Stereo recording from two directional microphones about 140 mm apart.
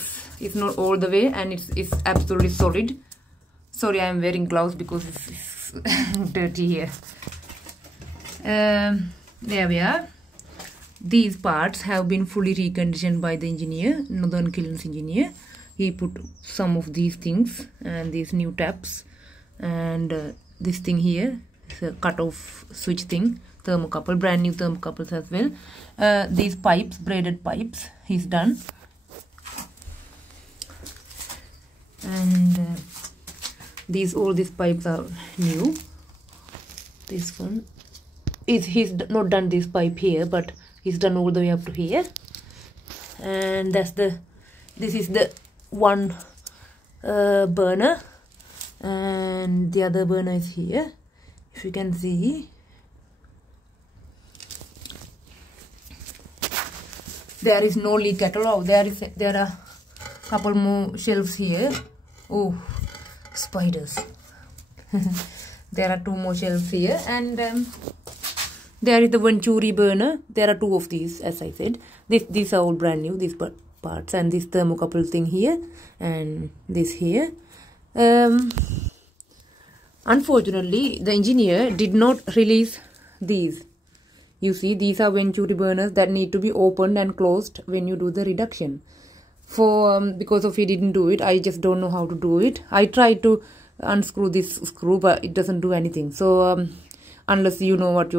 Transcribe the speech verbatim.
it's not all the way, and it's, it's absolutely solid. Sorry, I am wearing gloves because it's, it's dirty here. Um, there we are. These parts have been fully reconditioned by the engineer, Northern Kilns engineer. He put some of these things and these new taps, and uh, this thing here is a cut-off switch thing, thermocouple, brand new thermocouples as well. Uh, these pipes, braided pipes, he's done. And uh, these all these pipes are new. This one is he's not done this pipe here, but he's done all the way up to here. And that's the this is the one uh, burner, and the other burner is here, if you can see. There is no leak at all. There is there are a couple more shelves here. Oh, spiders. There are two more shelves here, and um, there is the Venturi burner. There are two of these, as I said. This, these are all brand new, these parts, and this thermocouple thing here, and this here. Um, unfortunately, the engineer did not release these. You see, these are Venturi burners that need to be opened and closed when you do the reduction. For um, because of he didn't do it, I just don't know how to do it. I tried to unscrew this screw, but it doesn't do anything. So um, unless you know what you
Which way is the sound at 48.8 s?
30° left (ahead or behind).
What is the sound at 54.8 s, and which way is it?
Biting, 30° left (ahead or behind).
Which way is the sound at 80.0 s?
Centre (ahead or behind).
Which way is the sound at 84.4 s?
30° right (ahead or behind).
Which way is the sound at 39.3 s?
10° right (ahead or behind).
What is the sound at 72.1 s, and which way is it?
Speech, 15° right (ahead or behind).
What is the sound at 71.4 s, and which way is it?
Speech, 45° right (ahead or behind).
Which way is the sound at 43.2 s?
Centre (ahead or behind).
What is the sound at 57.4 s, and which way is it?
Speech, 25° left (ahead or behind).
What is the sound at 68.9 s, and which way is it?
Speech, 10° right (ahead or behind).